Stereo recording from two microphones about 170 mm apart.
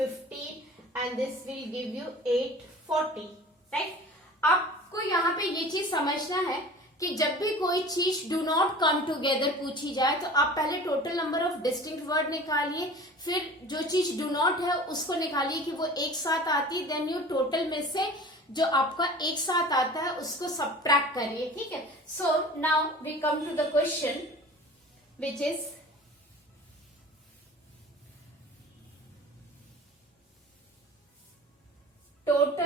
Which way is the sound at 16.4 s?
25° left (ahead or behind).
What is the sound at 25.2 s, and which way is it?
A woman's voice, 10° left (ahead or behind).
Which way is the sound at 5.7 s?
25° left (ahead or behind).